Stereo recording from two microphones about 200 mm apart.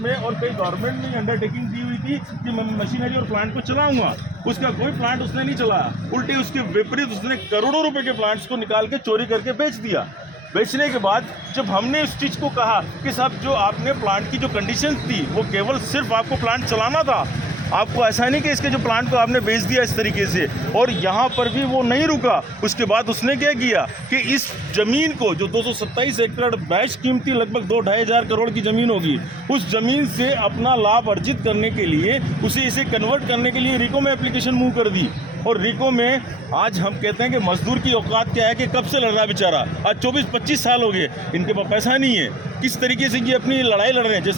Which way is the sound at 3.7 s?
55° right (ahead or behind).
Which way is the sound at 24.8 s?
15° right (ahead or behind).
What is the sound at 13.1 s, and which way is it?
Speech, 10° right (ahead or behind).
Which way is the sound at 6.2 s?
50° right (ahead or behind).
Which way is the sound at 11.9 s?
10° left (ahead or behind).